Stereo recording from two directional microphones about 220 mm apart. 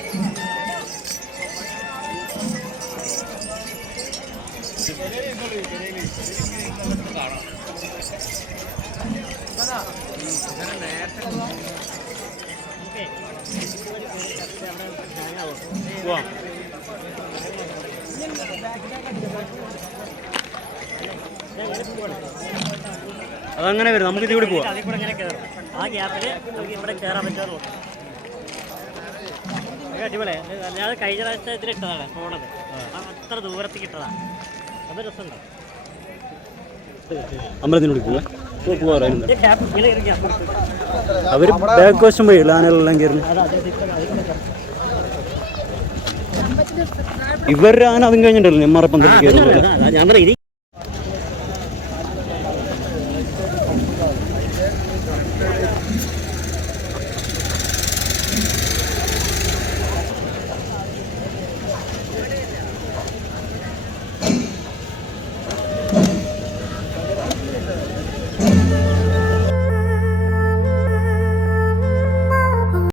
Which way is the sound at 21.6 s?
20° left (ahead or behind).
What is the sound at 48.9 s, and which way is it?
Speech, 50° right (ahead or behind).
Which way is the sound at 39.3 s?
55° left (ahead or behind).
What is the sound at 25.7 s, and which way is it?
Speech, 15° right (ahead or behind).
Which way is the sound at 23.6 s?
5° left (ahead or behind).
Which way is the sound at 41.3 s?
5° right (ahead or behind).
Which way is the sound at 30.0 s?
10° right (ahead or behind).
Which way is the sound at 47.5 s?
Centre (ahead or behind).